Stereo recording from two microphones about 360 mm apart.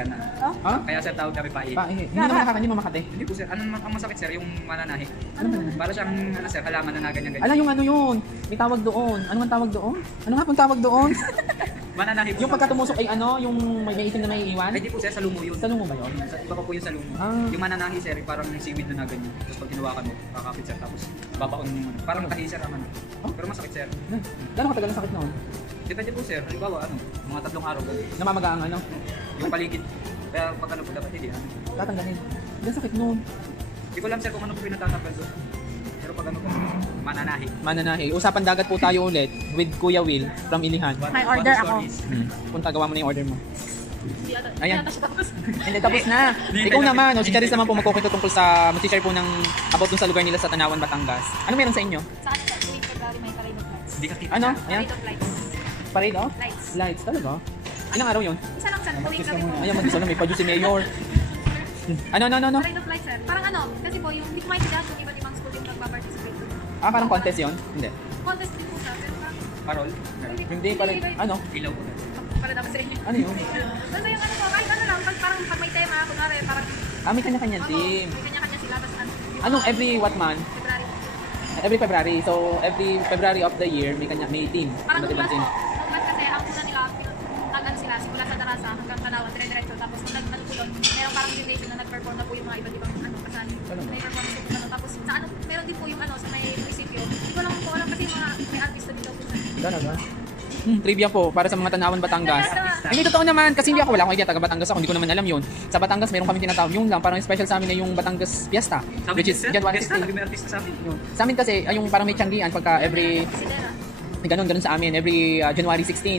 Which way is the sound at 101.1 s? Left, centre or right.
Centre.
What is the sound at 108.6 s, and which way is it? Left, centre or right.
A woman's voice, centre.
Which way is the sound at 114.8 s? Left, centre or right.
Centre.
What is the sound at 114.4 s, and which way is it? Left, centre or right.
Speech, centre.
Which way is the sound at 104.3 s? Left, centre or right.
Centre.